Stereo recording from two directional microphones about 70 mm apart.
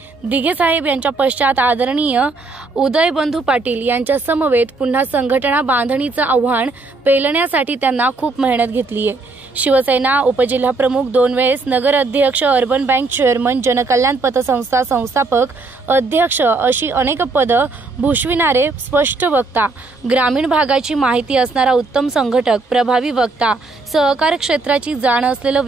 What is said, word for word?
दिघे साहेब यांच्या पश्चात आदरणीय उदयबंधू पाटील यांच्या समवेत पुन्हा संघटना बांधणीचं आव्हान पेलण्यासाठी त्यांना खूप मेहनत घेतली आहे। शिवसेना उपजिल्हा प्रमुख, दोन वेळेस नगर अध्यक्ष, अर्बन बँक चेअरमन, जनकल्याण पतसंस्था संस्थापक अध्यक्ष अशी अनेक पदं भूषविणारे स्पष्ट वक्ता, ग्रामीण भागाची माहिती असणारा उत्तम संघटक, प्रभावी वक्ता, सहकार क्षेत्राची जाण असलेलं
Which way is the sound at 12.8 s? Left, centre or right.
Right.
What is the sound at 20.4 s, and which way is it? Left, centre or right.
Speech, centre.